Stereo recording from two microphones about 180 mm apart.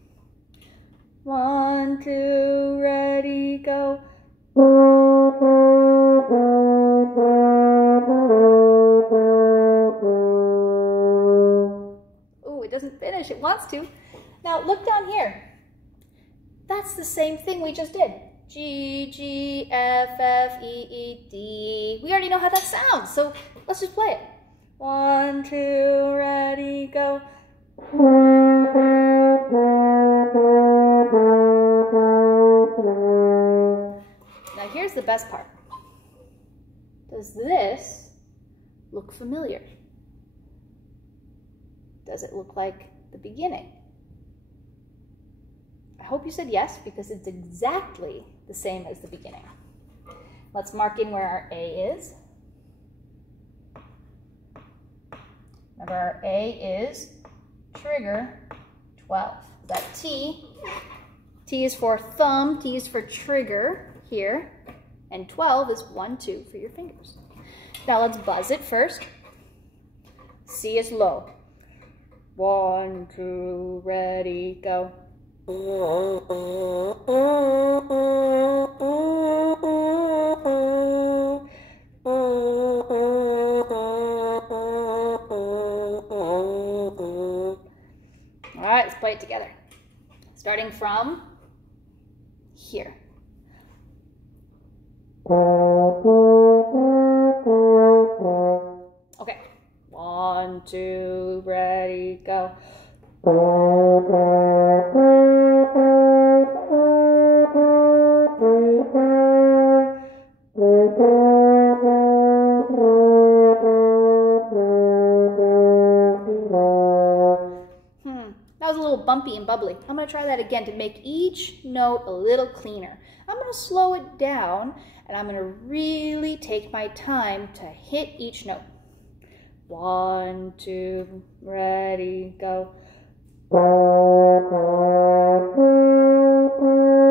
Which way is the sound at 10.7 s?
45° left (ahead or behind).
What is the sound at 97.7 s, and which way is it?
Brass instrument, 55° left (ahead or behind).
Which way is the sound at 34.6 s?
55° left (ahead or behind).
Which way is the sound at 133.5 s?
60° left (ahead or behind).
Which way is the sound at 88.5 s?
20° left (ahead or behind).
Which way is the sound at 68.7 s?
40° left (ahead or behind).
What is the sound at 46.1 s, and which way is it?
A woman's voice, 20° left (ahead or behind).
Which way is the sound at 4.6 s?
60° left (ahead or behind).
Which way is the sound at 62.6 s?
80° left.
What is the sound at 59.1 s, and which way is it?
A child's voice, 10° left (ahead or behind).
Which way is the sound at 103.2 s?
60° left (ahead or behind).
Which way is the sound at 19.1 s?
25° left (ahead or behind).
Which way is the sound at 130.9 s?
25° left (ahead or behind).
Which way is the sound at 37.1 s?
30° left (ahead or behind).